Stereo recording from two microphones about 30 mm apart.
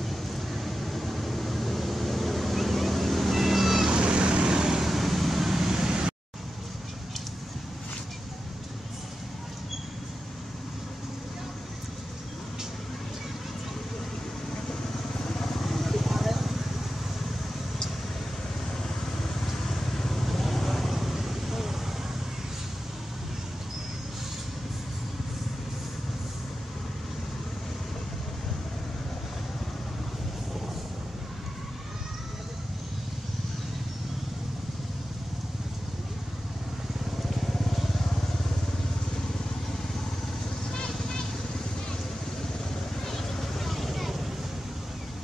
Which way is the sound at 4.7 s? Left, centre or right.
Centre.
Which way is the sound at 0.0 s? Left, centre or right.
Centre.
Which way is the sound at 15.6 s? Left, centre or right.
Centre.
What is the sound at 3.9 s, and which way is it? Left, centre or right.
Vehicle, right.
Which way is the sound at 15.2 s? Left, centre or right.
Centre.